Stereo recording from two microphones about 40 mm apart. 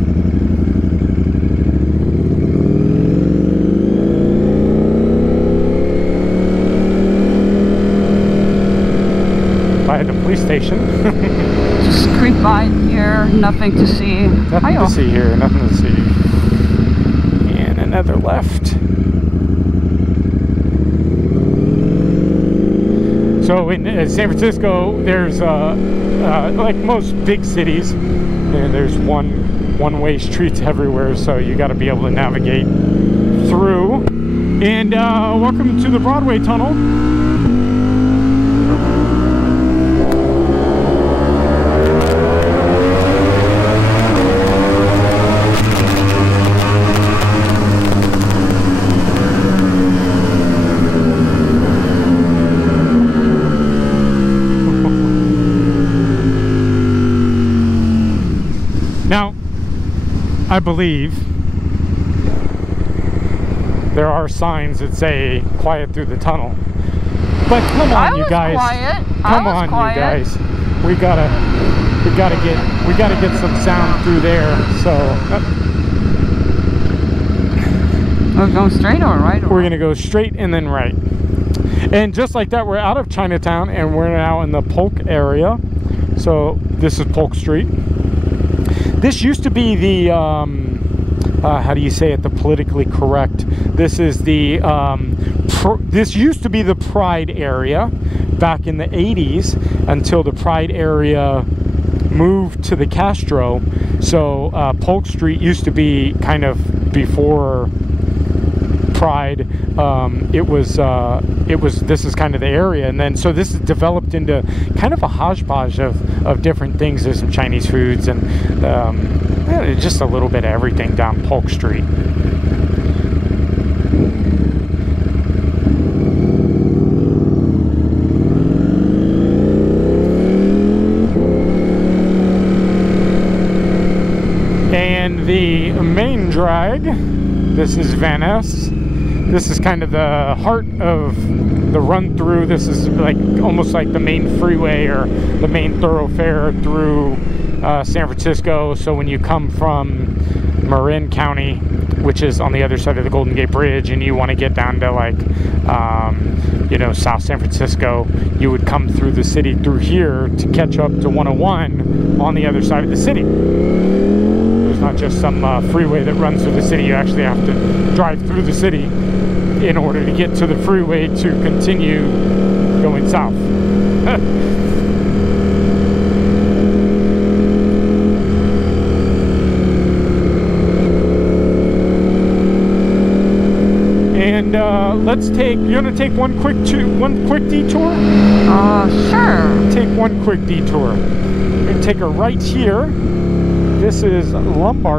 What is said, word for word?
By the police station. Just creep by here, nothing to see. Nothing Hi-yo. to see here, nothing to see. And another left. So in uh, San Francisco, there's uh, uh, like most big cities, and there's one one-way streets everywhere, so you got to be able to navigate through. And uh, welcome to the Broadway Tunnel. Now, I believe there are signs that say quiet through the tunnel. But come on, you guys. Quiet. Come on, quiet. you guys. We gotta we gotta get we gotta get some sound through there. So uh, we're going straight or right? Or we're gonna go straight and then right. And just like that, we're out of Chinatown and we're now in the Polk area. So this is Polk Street. This used to be the, um, uh, how do you say it, the politically correct. This is the, um, pr this used to be the Pride area back in the eighties until the Pride area moved to the Castro. So uh, Polk Street used to be kind of before Pride. Um, it was, uh, it was, this is kind of the area, and then so this is developed into kind of a hodgepodge of, of different things. There's some Chinese foods and um, just a little bit of everything down Polk Street. And the main drag, this is Van Ness. This is kind of the heart of the run through. This is like almost like the main freeway or the main thoroughfare through uh, San Francisco. So when you come from Marin County, which is on the other side of the Golden Gate Bridge, and you want to get down to like, um, you know, South San Francisco, you would come through the city through here to catch up to one oh one on the other side of the city. There's not just some uh, freeway that runs through the city. You actually have to drive through the city in order to get to the freeway to continue going south. And uh, let's take, you want to take one quick, one quick detour? Uh, sure. Take one quick detour. We're going to take a right here. This is Lombard.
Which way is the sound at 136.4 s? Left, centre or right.
Centre.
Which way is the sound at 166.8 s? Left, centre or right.
Centre.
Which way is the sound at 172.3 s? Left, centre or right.
Centre.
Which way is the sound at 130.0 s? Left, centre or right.
Centre.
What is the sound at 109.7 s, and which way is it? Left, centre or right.
Speech, centre.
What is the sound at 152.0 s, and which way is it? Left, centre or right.
Speech, centre.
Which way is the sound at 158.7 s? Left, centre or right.
Centre.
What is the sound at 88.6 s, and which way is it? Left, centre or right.
Speech, centre.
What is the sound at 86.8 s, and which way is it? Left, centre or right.
Speech, centre.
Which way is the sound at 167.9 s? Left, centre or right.
Centre.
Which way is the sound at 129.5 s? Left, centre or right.
Right.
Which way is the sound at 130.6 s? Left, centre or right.
Centre.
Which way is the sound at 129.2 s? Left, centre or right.
Centre.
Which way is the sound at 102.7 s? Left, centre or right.
Centre.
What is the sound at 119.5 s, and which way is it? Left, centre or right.
Speech, centre.